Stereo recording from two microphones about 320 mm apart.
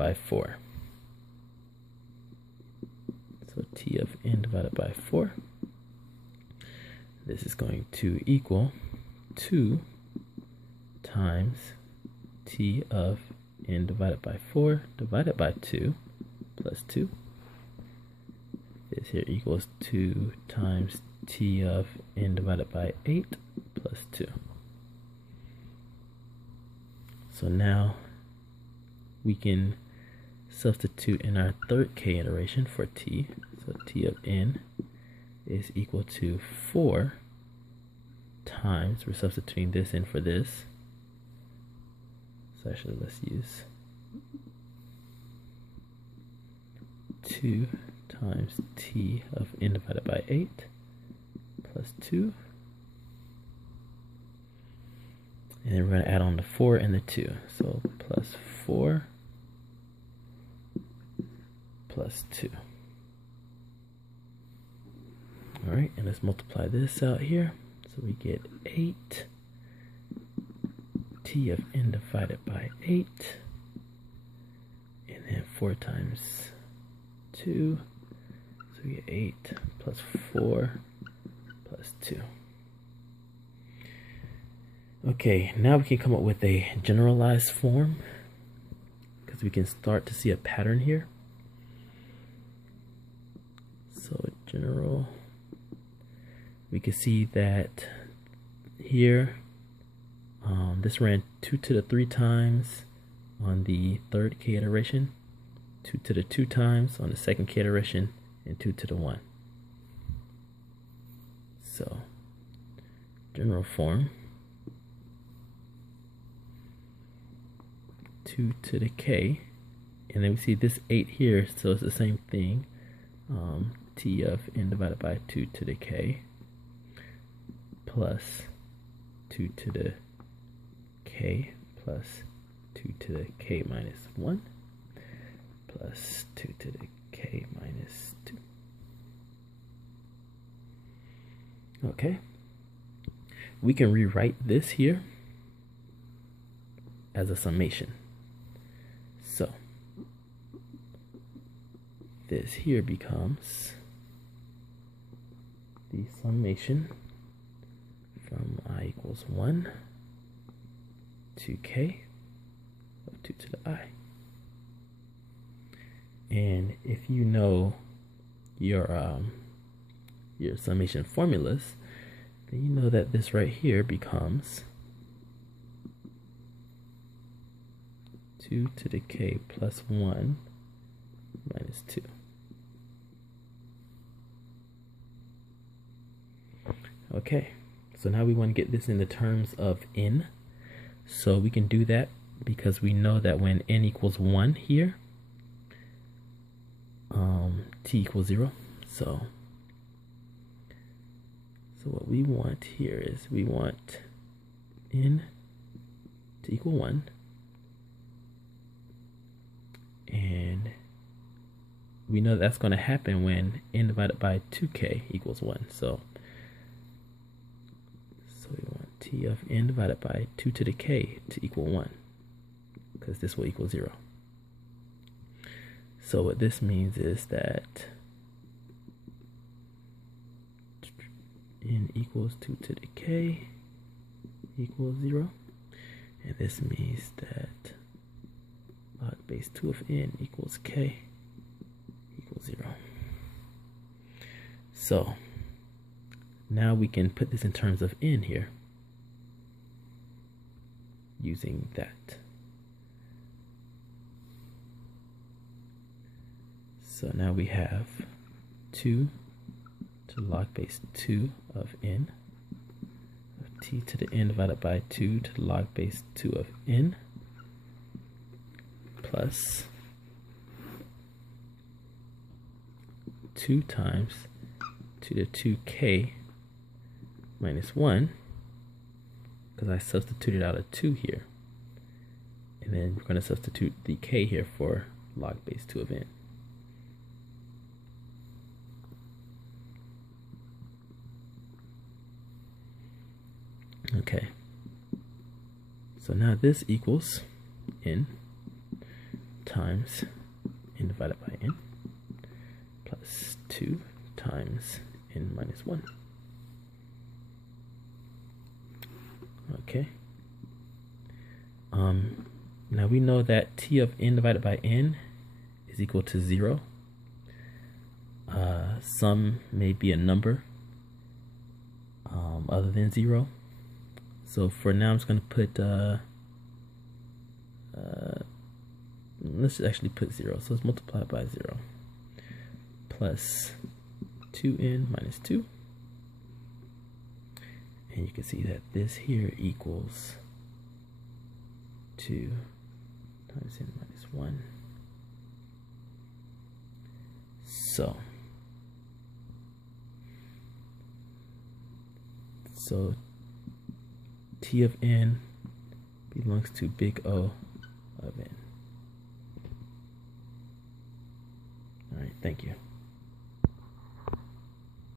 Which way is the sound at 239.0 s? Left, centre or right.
Centre.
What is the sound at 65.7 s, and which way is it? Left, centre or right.
Speech, centre.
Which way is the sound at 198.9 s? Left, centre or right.
Centre.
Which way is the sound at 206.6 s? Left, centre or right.
Centre.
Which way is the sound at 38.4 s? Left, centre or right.
Centre.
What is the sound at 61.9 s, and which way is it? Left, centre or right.
Speech, centre.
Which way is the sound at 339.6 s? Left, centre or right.
Centre.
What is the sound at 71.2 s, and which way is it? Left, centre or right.
Speech, centre.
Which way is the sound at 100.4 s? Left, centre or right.
Centre.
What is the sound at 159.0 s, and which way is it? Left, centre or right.
Speech, centre.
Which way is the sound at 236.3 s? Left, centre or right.
Centre.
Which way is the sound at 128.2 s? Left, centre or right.
Centre.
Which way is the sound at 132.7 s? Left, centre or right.
Centre.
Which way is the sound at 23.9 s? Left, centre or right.
Centre.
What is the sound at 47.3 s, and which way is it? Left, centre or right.
Speech, centre.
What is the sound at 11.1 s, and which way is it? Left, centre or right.
Speech, centre.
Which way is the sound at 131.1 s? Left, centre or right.
Centre.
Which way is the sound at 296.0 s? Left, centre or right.
Centre.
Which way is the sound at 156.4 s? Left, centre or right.
Centre.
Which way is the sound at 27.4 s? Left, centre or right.
Centre.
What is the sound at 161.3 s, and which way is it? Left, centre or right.
Speech, centre.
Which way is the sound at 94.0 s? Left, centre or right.
Centre.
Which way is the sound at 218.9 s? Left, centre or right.
Centre.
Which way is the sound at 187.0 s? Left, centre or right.
Centre.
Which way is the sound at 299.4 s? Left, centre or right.
Centre.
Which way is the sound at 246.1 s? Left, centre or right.
Centre.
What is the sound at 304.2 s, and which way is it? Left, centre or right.
Speech, centre.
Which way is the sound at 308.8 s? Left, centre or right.
Centre.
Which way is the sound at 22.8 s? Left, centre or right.
Centre.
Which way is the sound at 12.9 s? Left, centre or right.
Centre.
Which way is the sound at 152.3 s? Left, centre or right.
Centre.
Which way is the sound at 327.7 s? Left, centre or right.
Centre.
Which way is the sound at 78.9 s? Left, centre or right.
Centre.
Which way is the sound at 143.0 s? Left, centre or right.
Centre.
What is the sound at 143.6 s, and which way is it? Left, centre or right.
Speech, centre.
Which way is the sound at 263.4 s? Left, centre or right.
Centre.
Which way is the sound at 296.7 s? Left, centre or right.
Centre.